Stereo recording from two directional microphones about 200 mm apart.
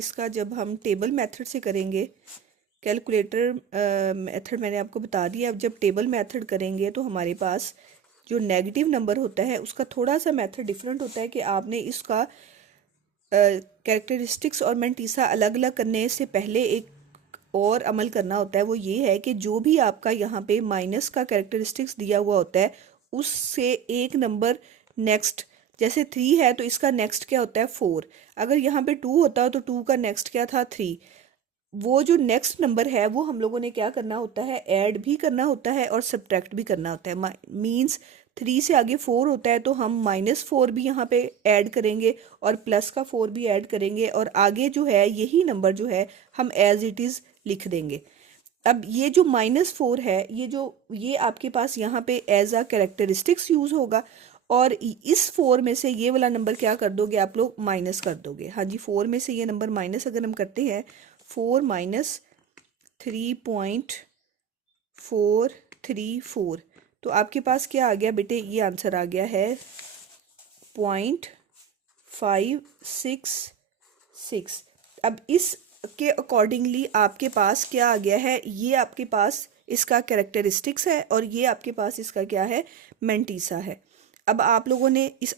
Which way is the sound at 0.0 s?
35° right (ahead or behind).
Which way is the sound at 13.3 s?
35° right (ahead or behind).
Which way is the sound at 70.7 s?
30° right (ahead or behind).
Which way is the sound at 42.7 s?
30° right (ahead or behind).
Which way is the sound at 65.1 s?
35° right (ahead or behind).